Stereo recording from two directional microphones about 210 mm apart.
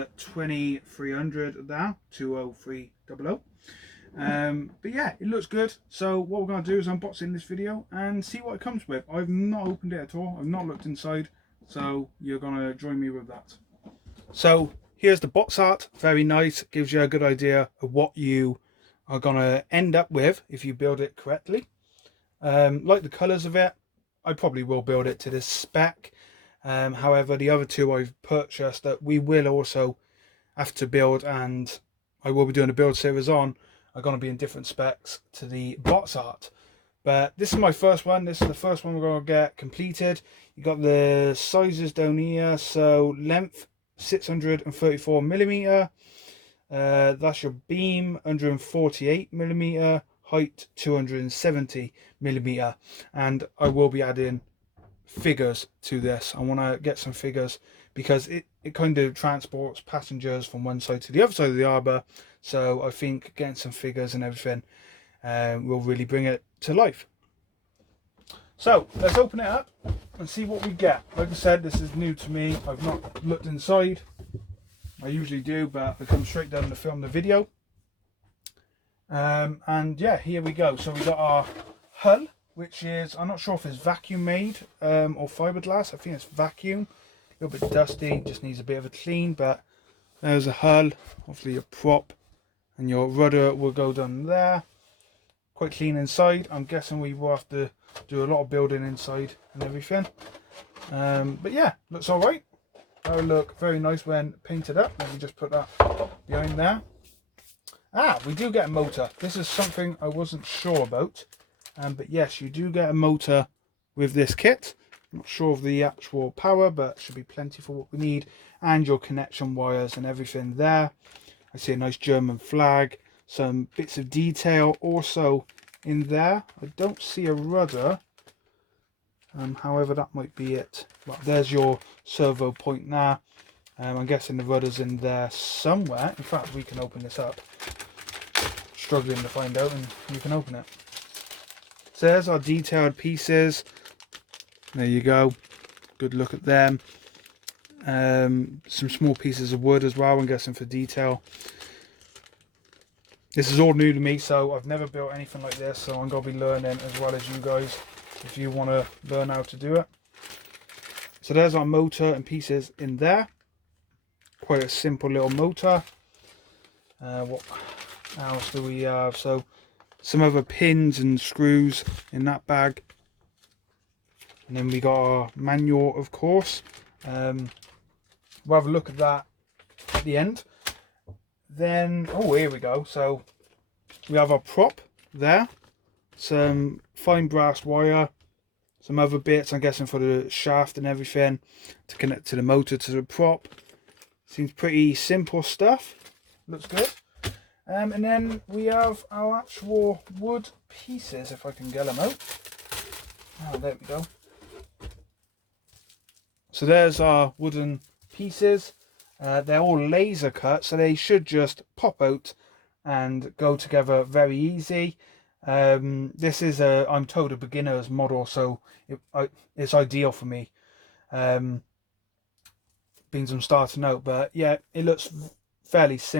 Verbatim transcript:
twenty-three hundred there, two oh three hundred. Um, but yeah, it looks good. So what we're going to do is unbox in this video and see what it comes with. I've not opened it at all. I've not looked inside. So you're going to join me with that. So here's the box art. Very nice. Gives you a good idea of what you are going to end up with if you build it correctly. Um, like the colours of it, I probably will build it to this spec. Um, however, the other two I've purchased that we will also have to build, and I will be doing a build series on, are going to be in different specs to the box art. But this is my first one. This is the first one we're going to get completed. You got the sizes down here. So length six hundred thirty-four millimeter. Uh, that's your beam one hundred forty-eight millimeter. Height two hundred seventy millimeter. And I will be adding figures to this. I want to get some figures because it, it kind of transports passengers from one side to the other side of the harbour. So I think getting some figures and everything uh, will really bring it to life. So let's open it up and see what we get. Like I said, this is new to me. I've not looked inside. I usually do, but I come straight down to film the video. Um, and yeah, here we go. So we got our hull, which is, I'm not sure if it's vacuum made um, or fiberglass. I think it's vacuum. A little bit dusty, just needs a bit of a clean, but there's a hull, hopefully your prop, and your rudder will go down there. Quite clean inside. I'm guessing we will have to do a lot of building inside and everything. Um, but yeah, looks alright. That'll look very nice when painted up. Let me just put that behind there. Ah, we do get a motor. This is something I wasn't sure about. Um, but yes, you do get a motor with this kit. Not sure of the actual power, but should be plenty for what we need. And your connection wires and everything there. I see a nice German flag. Some bits of detail also in there. I don't see a rudder. Um, however, that might be it. Well, there's your servo point there. Um, I'm guessing the rudder's in there somewhere. In fact, we can open this up. Struggling to find out, and we can open it. So there's our detailed pieces. There you go. Good look at them. Um, some small pieces of wood as well, I'm guessing for detail. This is all new to me, so I've never built anything like this, so I'm going to be learning as well as you guys if you want to learn how to do it. So there's our motor and pieces in there. Quite a simple little motor. Uh, what else do we have? So some other pins and screws in that bag. And then we got our manual, of course. Um, we'll have a look at that at the end. Then, oh, here we go. So we have our prop there. Some fine brass wire. Some other bits, I'm guessing, for the shaft and everything to connect to the motor to the prop. Seems pretty simple stuff. Looks good. Um, and then we have our actual wood pieces, if I can get them out. Oh, there we go. So there's our wooden pieces. Uh, they're all laser cut, so they should just pop out and go together very easy. Um, this is a, I'm told, a beginner's model, so it, I, it's ideal for me. Um, being I'm starting out, but yeah, it looks fairly simple.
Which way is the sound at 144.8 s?
40° left (ahead or behind).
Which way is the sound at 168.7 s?
40° left (ahead or behind).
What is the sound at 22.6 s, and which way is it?
Speech, 45° left (ahead or behind).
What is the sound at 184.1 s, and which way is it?
Speech, 40° left (ahead or behind).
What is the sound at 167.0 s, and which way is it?
Speech, 35° left (ahead or behind).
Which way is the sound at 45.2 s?
45° left (ahead or behind).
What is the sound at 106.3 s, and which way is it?
Speech, 30° left (ahead or behind).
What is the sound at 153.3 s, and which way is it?
Speech, 45° left (ahead or behind).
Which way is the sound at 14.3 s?
50° left (ahead or behind).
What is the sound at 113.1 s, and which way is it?
Speech, 45° left (ahead or behind).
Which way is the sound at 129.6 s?
40° left (ahead or behind).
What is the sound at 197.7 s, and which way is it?
A man's voice, 25° left (ahead or behind).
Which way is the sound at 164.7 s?
45° left (ahead or behind).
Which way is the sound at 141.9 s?
35° left (ahead or behind).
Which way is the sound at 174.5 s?
45° left (ahead or behind).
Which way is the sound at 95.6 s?
40° left (ahead or behind).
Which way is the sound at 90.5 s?
40° left (ahead or behind).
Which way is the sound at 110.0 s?
35° left (ahead or behind).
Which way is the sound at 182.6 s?
30° left (ahead or behind).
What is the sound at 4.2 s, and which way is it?
Speech, centre (ahead or behind).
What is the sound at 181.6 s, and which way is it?
A man's voice, 20° left (ahead or behind).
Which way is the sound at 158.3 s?
35° left (ahead or behind).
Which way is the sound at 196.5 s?
35° left (ahead or behind).